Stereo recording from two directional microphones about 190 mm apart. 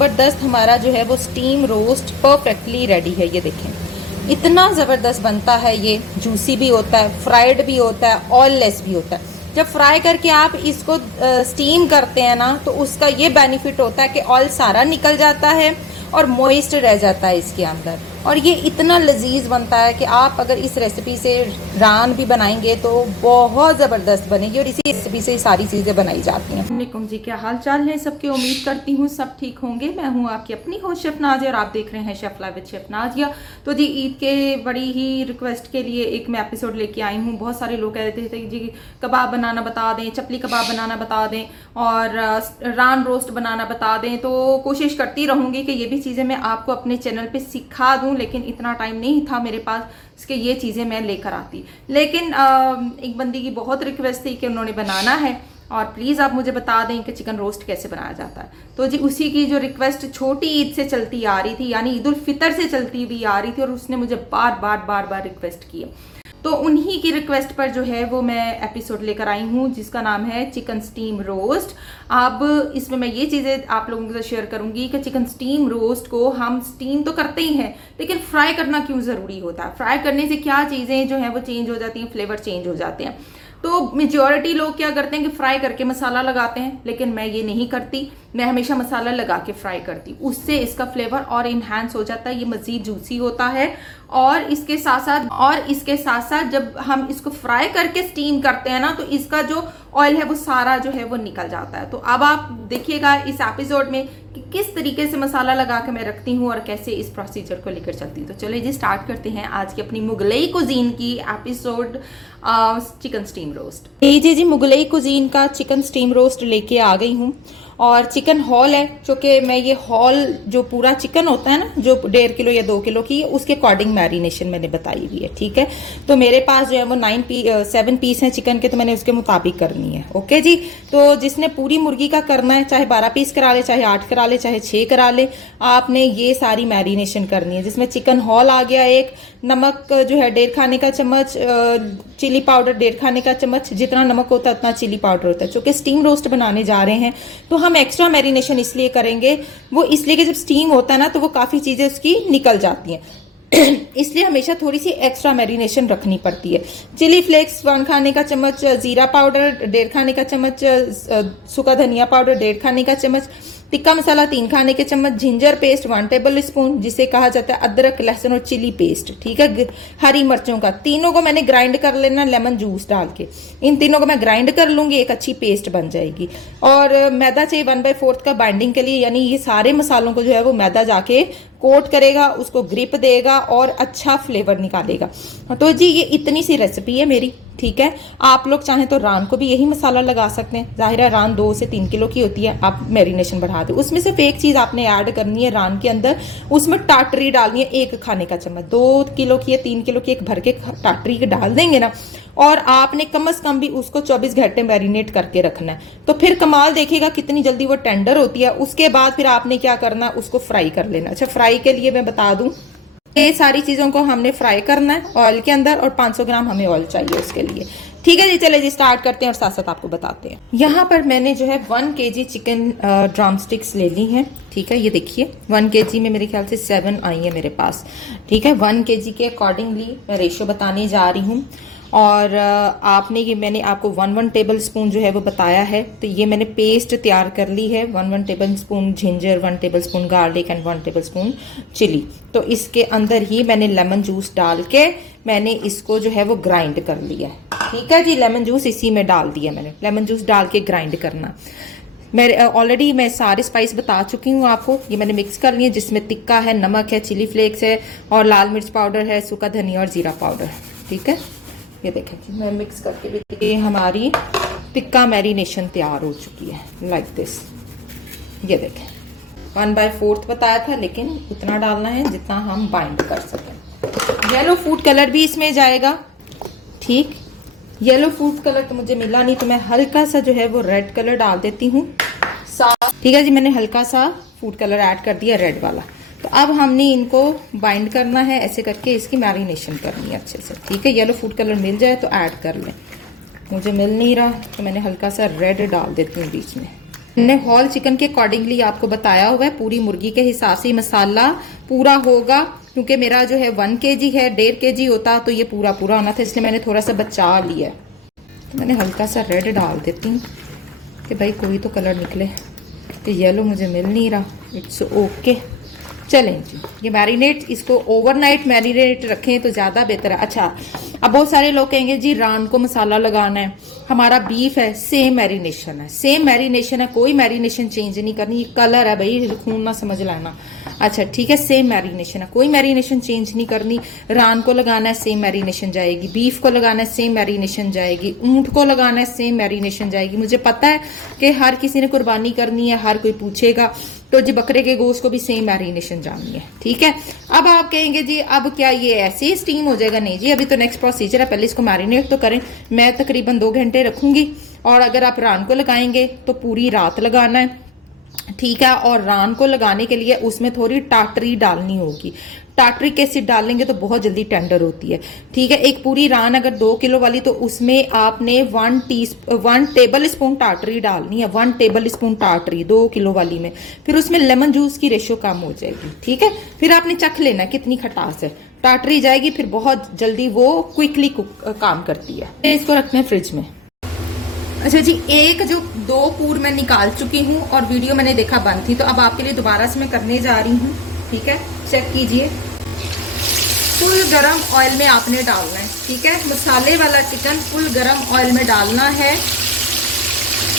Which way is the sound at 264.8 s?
45° left (ahead or behind).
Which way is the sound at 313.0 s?
55° left (ahead or behind).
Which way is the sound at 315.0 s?
35° left (ahead or behind).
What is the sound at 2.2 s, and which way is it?
A woman's voice, 30° left (ahead or behind).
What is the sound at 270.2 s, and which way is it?
A woman's voice, 35° left (ahead or behind).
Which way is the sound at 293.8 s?
55° left (ahead or behind).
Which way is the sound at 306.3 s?
50° left (ahead or behind).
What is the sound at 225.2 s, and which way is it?
A woman's voice, 45° left (ahead or behind).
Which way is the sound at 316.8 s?
50° left (ahead or behind).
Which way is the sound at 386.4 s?
70° left (ahead or behind).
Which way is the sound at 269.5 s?
45° left (ahead or behind).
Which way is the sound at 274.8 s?
40° left (ahead or behind).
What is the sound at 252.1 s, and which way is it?
A woman's voice, 45° left (ahead or behind).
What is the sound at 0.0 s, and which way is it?
A woman's voice, 35° left (ahead or behind).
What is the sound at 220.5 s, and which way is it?
A woman's voice, 40° left (ahead or behind).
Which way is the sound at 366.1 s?
40° left (ahead or behind).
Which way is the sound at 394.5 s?
70° left (ahead or behind).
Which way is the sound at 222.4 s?
40° left (ahead or behind).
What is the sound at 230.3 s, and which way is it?
A woman's voice, 35° left (ahead or behind).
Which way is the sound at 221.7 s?
30° left (ahead or behind).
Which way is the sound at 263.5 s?
35° left (ahead or behind).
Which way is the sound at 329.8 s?
35° left (ahead or behind).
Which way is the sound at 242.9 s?
35° left (ahead or behind).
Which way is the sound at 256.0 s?
45° left (ahead or behind).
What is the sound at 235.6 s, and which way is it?
A woman's voice, 40° left (ahead or behind).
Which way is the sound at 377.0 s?
50° left (ahead or behind).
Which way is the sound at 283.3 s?
40° left (ahead or behind).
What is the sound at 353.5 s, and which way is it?
A woman's voice, 40° left (ahead or behind).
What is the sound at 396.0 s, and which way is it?
Speech, 90° left.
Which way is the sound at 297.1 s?
45° left (ahead or behind).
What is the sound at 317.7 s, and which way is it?
A woman's voice, 50° left (ahead or behind).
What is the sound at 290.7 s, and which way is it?
A woman's voice, 55° left (ahead or behind).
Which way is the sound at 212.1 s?
40° left (ahead or behind).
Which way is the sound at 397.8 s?
60° left (ahead or behind).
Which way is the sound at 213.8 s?
45° left (ahead or behind).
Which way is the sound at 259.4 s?
50° left (ahead or behind).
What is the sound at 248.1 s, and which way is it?
A woman's voice, 35° left (ahead or behind).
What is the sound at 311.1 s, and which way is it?
A woman's voice, 50° left (ahead or behind).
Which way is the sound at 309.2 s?
55° left (ahead or behind).